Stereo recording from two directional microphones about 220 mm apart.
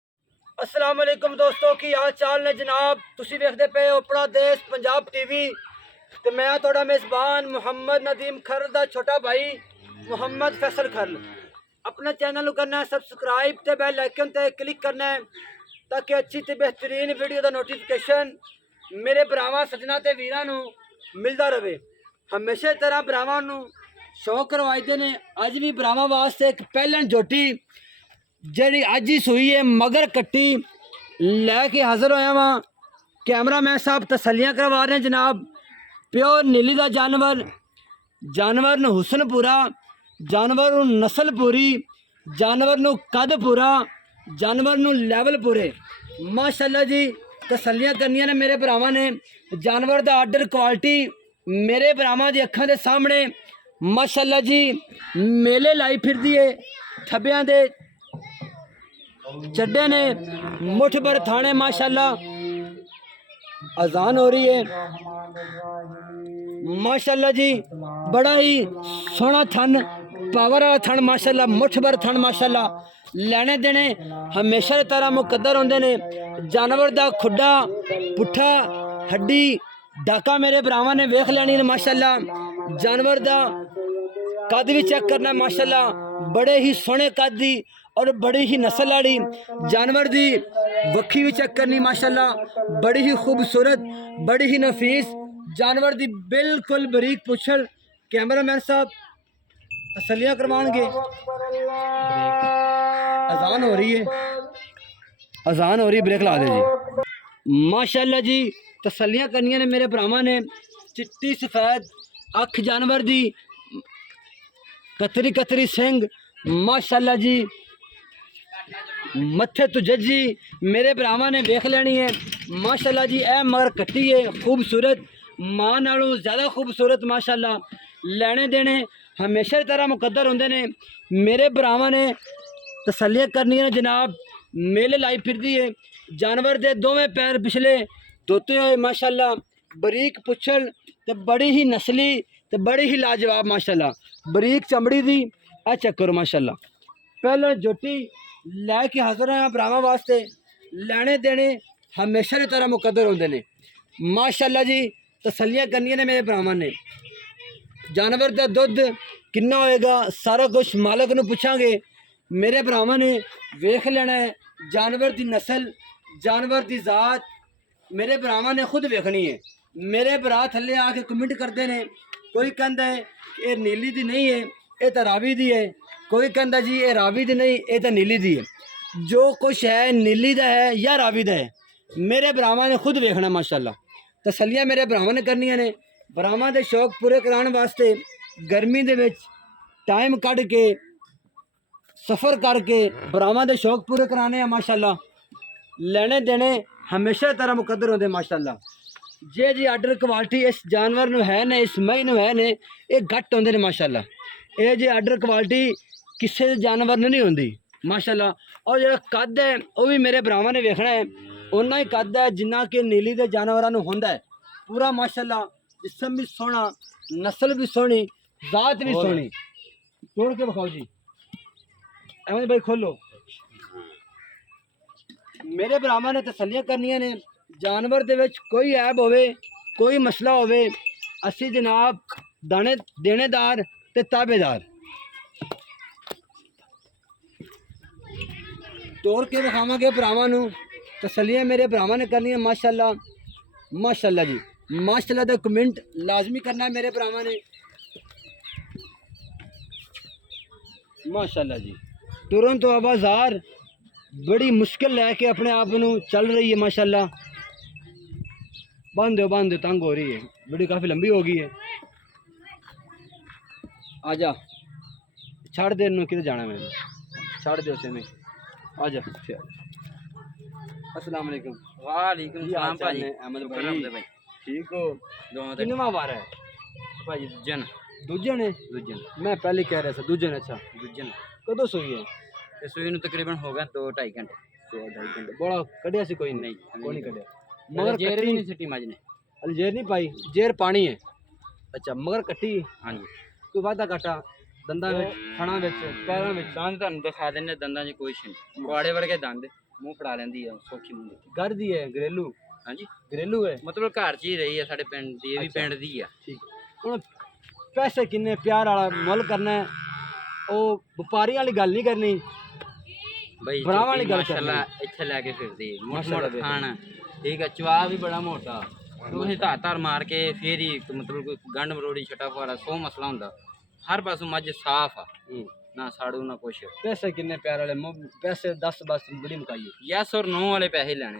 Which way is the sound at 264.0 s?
25° left (ahead or behind).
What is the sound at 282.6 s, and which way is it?
Speech, 10° right (ahead or behind).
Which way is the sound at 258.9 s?
35° left (ahead or behind).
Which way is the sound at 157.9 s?
50° right (ahead or behind).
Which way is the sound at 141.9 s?
30° left (ahead or behind).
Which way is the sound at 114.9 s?
20° left (ahead or behind).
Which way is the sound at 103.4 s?
55° right (ahead or behind).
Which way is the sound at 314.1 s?
10° right (ahead or behind).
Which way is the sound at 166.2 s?
50° right (ahead or behind).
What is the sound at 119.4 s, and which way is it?
A man's voice, 30° left (ahead or behind).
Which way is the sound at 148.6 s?
30° right (ahead or behind).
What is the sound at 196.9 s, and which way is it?
Speech, 10° right (ahead or behind).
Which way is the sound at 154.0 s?
40° right (ahead or behind).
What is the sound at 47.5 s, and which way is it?
A man's voice, 50° right (ahead or behind).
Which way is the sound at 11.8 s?
10° right (ahead or behind).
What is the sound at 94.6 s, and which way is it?
A man's voice, 45° right (ahead or behind).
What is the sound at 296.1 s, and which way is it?
Speech, centre (ahead or behind).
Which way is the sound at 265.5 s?
35° left (ahead or behind).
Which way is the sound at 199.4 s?
35° left (ahead or behind).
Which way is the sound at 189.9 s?
40° right (ahead or behind).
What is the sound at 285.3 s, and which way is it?
Speech, 5° left (ahead or behind).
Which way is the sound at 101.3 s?
25° left (ahead or behind).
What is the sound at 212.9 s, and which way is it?
A man's voice, 20° left (ahead or behind).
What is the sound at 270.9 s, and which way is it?
Speech, 5° right (ahead or behind).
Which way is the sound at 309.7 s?
55° right (ahead or behind).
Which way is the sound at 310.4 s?
Centre (ahead or behind).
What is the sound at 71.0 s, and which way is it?
A man's voice, 40° right (ahead or behind).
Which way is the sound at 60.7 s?
35° right (ahead or behind).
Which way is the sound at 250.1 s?
60° right (ahead or behind).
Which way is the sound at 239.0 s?
40° right (ahead or behind).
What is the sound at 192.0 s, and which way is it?
A man's voice, 35° right (ahead or behind).